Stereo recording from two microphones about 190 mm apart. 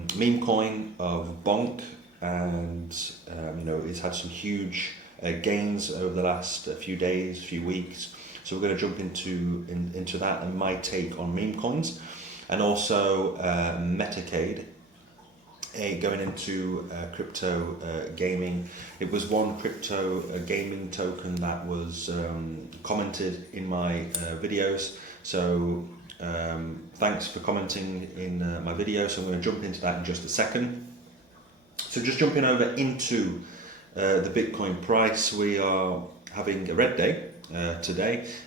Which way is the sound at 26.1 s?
45° right (ahead or behind).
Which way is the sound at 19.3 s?
45° right (ahead or behind).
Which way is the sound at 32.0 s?
45° right (ahead or behind).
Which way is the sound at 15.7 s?
40° right (ahead or behind).